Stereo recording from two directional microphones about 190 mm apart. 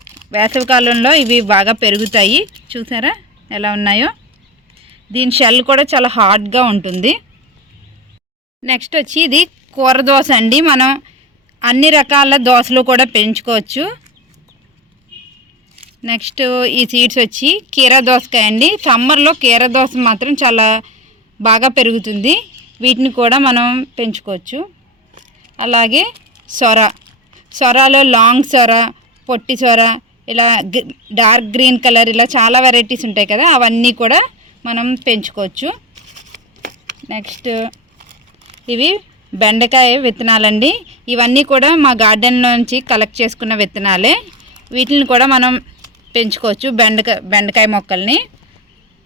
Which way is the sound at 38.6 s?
30° right (ahead or behind).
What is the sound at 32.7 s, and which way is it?
Speech, 40° right (ahead or behind).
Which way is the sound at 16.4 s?
35° right (ahead or behind).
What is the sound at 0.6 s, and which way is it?
A woman's voice, 30° right (ahead or behind).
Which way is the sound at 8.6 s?
35° right (ahead or behind).